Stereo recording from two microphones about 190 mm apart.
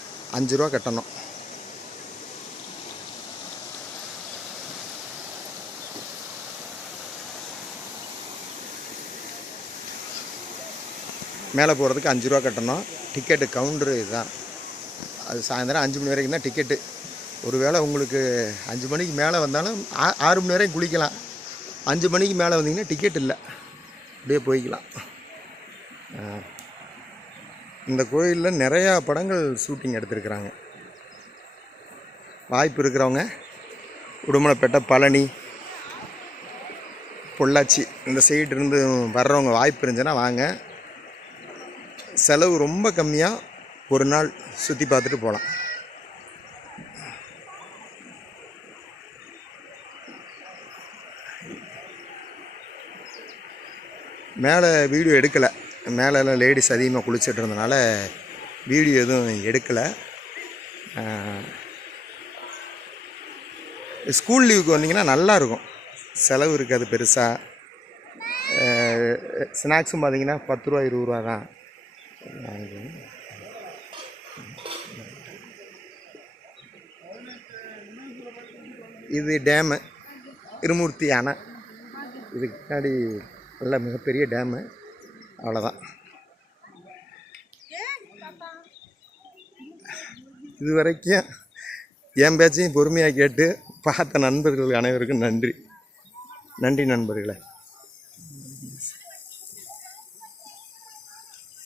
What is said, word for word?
அஞ்சு ரூபா கட்டணும். மேலே போகிறதுக்கு அஞ்சு ரூபா கட்டணும். டிக்கெட்டு கவுண்டரு இதுதான். அது சாயந்தரம் அஞ்சு மணி வரைக்கும் தான் டிக்கெட்டு. ஒரு வேளை உங்களுக்கு அஞ்சு மணிக்கு மேலே வந்தாலும் ஆறு மணி வரைக்கும் குளிக்கலாம். அஞ்சு மணிக்கு மேலே வந்தீங்கன்னா டிக்கெட் இல்லை, அப்படியே போய்க்கலாம். இந்த கோயிலில் நிறையா படங்கள் ஷூட்டிங் எடுத்துருக்குறாங்க. வாய்ப்பு இருக்கிறவங்க உடுமலைப்பேட்டை, பழனி, பொள்ளாச்சி இந்த சைடு இருந்து வர்றவங்க வாய்ப்பு இருந்துச்சுன்னா வாங்க. செலவு ரொம்ப கம்மியாக ஒரு நாள் சுற்றி பார்த்துட்டு போகலாம். மேலே வீடியோ எடுக்கலை, மேலெல்லாம் லேடிஸ் அதிகமாக குளிச்சுட்டு இருந்தனால வீடியோ எதுவும் எடுக்கலை. ஸ்கூல் லீவுக்கு வந்தீங்கன்னா நல்லாயிருக்கும். செலவு இருக்காது பெருசாக. ஸ்நாக்ஸும் பார்த்தீங்கன்னா பத்து ரூபா இருபது ரூபா தான். இது டேமு இருமூர்த்தி அணை. இதுக்கு பின்னாடி நல்ல மிகப்பெரிய டேமு. அவ்வளோதான். இது வரைக்கும் என் பேச்சையும் பொறுமையாக கேட்டு பார்த்த நண்பர்கள் அனைவருக்கும் நன்றி. நன்றி நண்பர்களே.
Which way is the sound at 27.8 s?
10° right (ahead or behind).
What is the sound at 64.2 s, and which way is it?
Speech, 5° left (ahead or behind).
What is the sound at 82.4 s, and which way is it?
A man's voice, 10° right (ahead or behind).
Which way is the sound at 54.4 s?
5° left (ahead or behind).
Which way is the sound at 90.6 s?
5° right (ahead or behind).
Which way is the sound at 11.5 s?
Centre (ahead or behind).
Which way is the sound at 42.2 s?
5° right (ahead or behind).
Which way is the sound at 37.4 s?
5° right (ahead or behind).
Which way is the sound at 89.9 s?
5° left (ahead or behind).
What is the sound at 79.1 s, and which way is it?
Speech, 5° left (ahead or behind).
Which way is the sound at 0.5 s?
5° right (ahead or behind).